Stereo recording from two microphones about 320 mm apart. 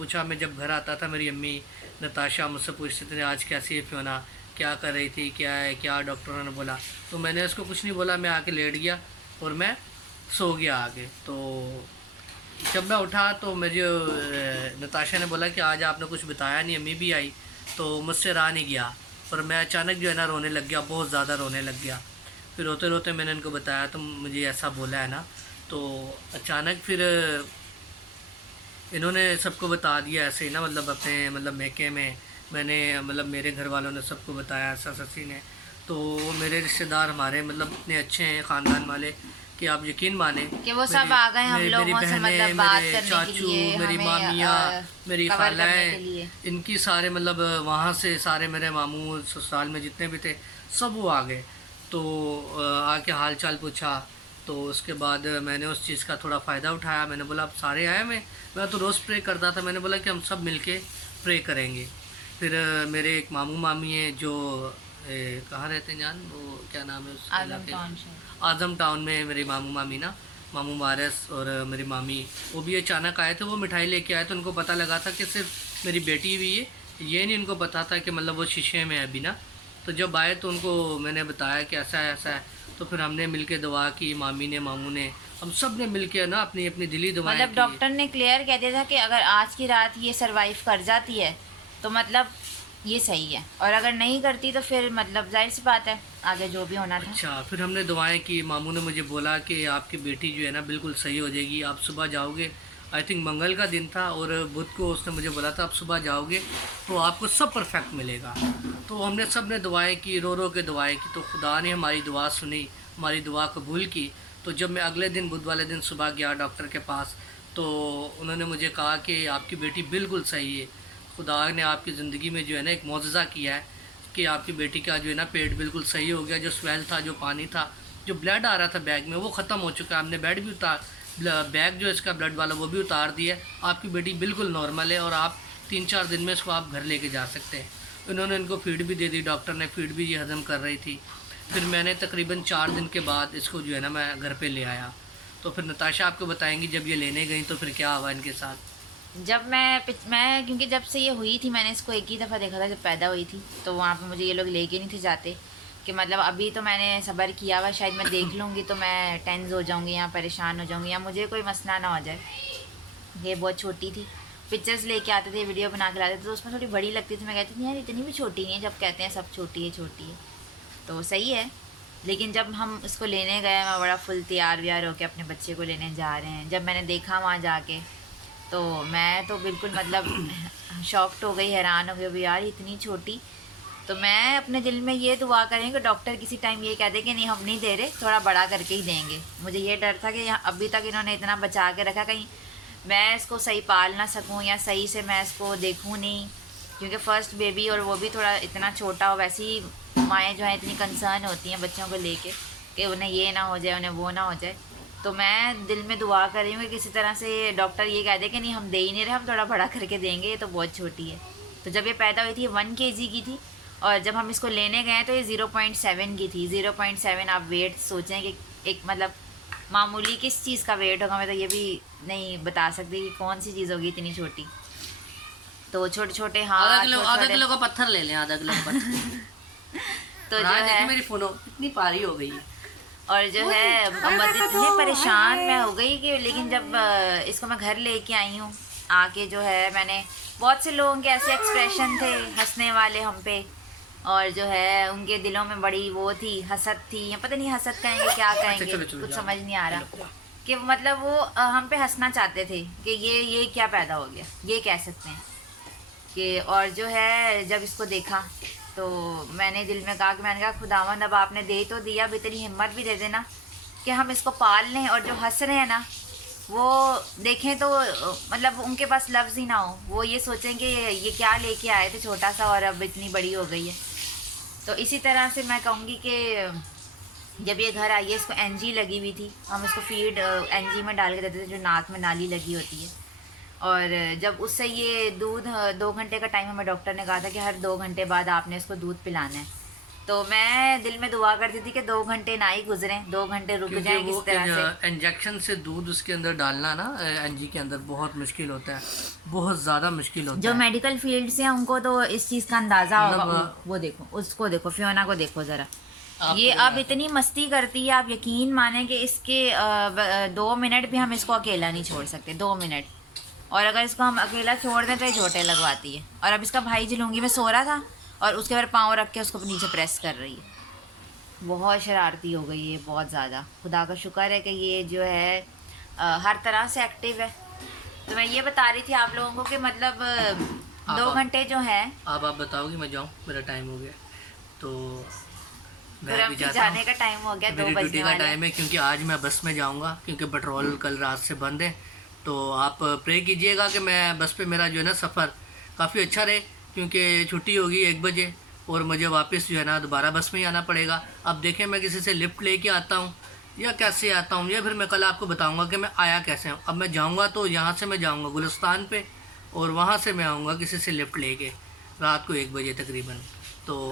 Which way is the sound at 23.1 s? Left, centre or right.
Centre.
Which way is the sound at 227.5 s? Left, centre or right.
Centre.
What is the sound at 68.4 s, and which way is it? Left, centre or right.
A man's voice, centre.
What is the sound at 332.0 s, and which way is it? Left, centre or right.
Speech, centre.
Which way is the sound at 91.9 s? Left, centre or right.
Centre.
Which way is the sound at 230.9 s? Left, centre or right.
Centre.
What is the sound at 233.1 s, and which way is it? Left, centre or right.
A child's voice, centre.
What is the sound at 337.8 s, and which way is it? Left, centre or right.
Speech, centre.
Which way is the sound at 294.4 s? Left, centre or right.
Centre.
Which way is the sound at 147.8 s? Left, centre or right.
Centre.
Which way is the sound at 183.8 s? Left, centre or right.
Centre.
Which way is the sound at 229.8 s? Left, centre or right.
Centre.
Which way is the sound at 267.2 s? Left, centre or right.
Centre.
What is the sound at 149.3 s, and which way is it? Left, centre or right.
Speech, centre.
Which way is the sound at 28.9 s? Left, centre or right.
Centre.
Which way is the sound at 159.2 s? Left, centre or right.
Centre.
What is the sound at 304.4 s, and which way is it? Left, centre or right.
Speech, centre.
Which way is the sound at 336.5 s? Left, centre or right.
Centre.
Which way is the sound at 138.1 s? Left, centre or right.
Centre.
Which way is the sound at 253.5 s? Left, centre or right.
Centre.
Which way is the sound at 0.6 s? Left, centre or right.
Centre.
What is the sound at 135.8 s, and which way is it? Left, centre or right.
Speech, centre.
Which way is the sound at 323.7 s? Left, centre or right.
Centre.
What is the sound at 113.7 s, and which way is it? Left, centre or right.
Speech, centre.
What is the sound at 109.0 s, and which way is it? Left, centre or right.
A woman's voice, centre.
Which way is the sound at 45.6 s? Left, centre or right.
Centre.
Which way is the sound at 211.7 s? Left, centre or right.
Centre.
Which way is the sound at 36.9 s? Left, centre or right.
Centre.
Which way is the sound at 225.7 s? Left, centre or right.
Centre.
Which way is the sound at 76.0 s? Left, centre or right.
Centre.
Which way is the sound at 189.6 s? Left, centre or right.
Centre.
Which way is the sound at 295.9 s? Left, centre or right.
Centre.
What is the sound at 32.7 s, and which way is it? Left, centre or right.
A woman's voice, centre.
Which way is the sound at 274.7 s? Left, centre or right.
Centre.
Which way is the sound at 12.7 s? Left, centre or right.
Centre.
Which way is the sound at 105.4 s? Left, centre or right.
Centre.